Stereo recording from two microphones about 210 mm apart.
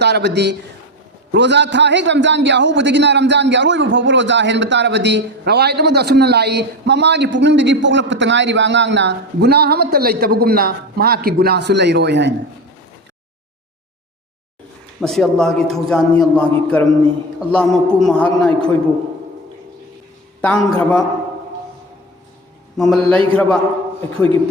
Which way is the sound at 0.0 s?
55° right (ahead or behind).